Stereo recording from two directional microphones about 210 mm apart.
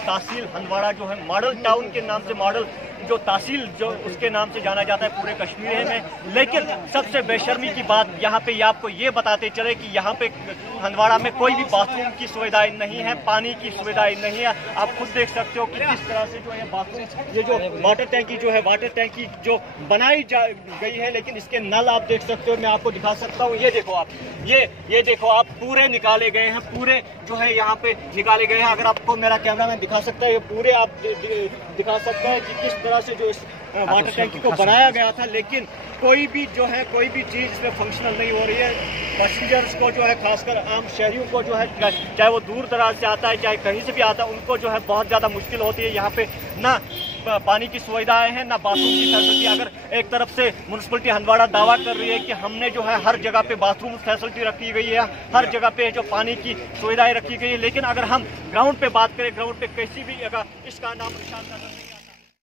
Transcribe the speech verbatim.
तहसील हंदवाड़ा जो है model town के नाम से, मॉडल जो तहसील जो उसके नाम से जाना जाता है पूरे कश्मीर में। लेकिन सबसे बेशर्मी की बात यहाँ पे ये आपको ये बताते चले कि यहाँ पे हंदवाड़ा में कोई भी बाथरूम की सुविधाएं नहीं है, पानी की सुविधाएं नहीं है। आप खुद देख सकते हो कि किस तरह से जो है बाथरूम, ये जो वाटर टैंकी जो है वाटर टैंकी जो बनाई जा गई है, लेकिन इसके नल आप देख सकते हो, मैं आपको दिखा सकता हूँ। ये देखो आप, ये ये देखो आप, पूरे निकाले गए हैं, पूरे जो है यहाँ पे निकाले गए हैं। अगर आपको मेरा कैमरामैन दिखा सकता है, ये पूरे आप दिखा सकता है कि किस तरह से जो इस वाटर टैंकी को बनाया गया था, लेकिन कोई भी जो है कोई भी चीज़ इसमें फंक्शनल नहीं हो रही है। पैसेंजर्स को जो है, खासकर आम शहरियों को जो है, चाहे वो दूर दराज से आता है चाहे कहीं से भी आता है, उनको जो है बहुत ज़्यादा मुश्किल होती है। यहाँ पे ना पानी की सुविधाएं हैं, ना बाथरूम की फैसिलिटी। अगर एक तरफ से म्यूनसिपलिटी हंदवाड़ा दावा कर रही है कि हमने जो है हर जगह पे बाथरूम फैसिलिटी रखी गई है, हर जगह पे जो पानी की सुविधाएं रखी गई है, लेकिन अगर हम ग्राउंड पे बात करें, ग्राउंड पे किसी भी जगह इसका नाम निशान नजर नहीं आता।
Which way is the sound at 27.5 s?
15° right (ahead or behind).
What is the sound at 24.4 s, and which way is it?
Speech, 35° right (ahead or behind).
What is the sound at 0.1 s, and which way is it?
A man's voice, 5° right (ahead or behind).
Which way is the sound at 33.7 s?
40° right (ahead or behind).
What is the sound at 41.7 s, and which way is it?
Speech, 10° right (ahead or behind).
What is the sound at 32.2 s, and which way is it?
Speech, 25° right (ahead or behind).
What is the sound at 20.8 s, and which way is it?
Speech, 45° right (ahead or behind).